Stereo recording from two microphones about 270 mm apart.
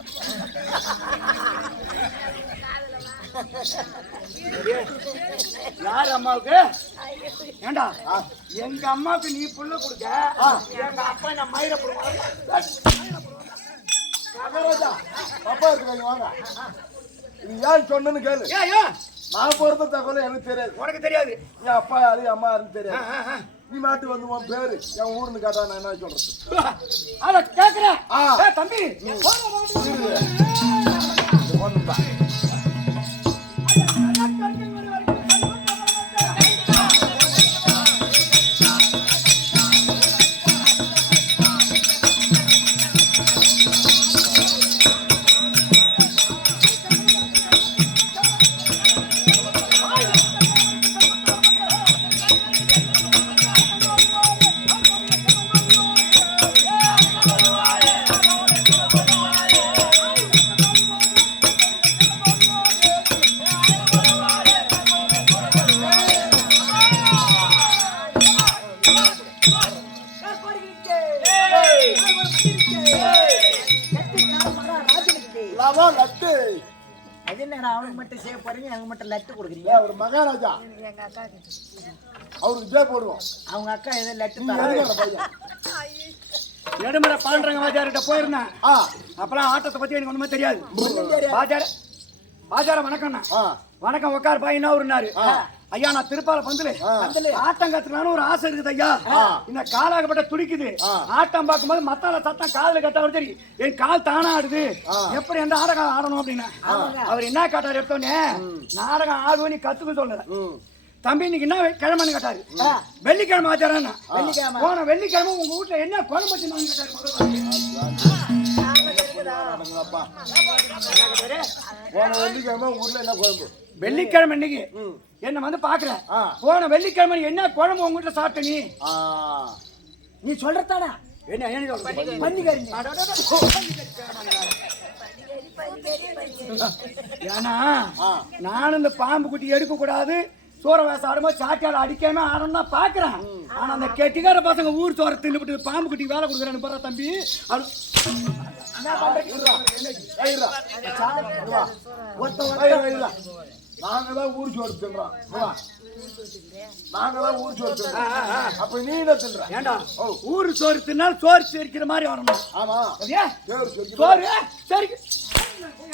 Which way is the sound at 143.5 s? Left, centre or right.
Centre.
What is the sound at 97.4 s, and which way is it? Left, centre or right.
A man's voice, centre.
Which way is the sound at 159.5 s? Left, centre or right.
Centre.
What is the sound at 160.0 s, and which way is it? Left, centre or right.
A man's voice, centre.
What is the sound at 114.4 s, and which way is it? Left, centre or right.
A man's voice, centre.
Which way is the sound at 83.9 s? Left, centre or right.
Centre.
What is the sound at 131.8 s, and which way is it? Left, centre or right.
A man's voice, centre.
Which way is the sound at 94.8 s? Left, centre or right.
Centre.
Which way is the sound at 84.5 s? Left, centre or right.
Centre.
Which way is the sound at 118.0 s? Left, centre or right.
Centre.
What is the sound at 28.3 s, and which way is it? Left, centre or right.
Music, centre.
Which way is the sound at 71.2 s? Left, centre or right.
Centre.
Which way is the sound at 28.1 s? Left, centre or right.
Centre.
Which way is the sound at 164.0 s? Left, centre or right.
Centre.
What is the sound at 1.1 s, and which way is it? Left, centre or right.
Snicker, centre.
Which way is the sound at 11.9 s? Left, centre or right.
Right.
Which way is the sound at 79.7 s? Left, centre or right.
Centre.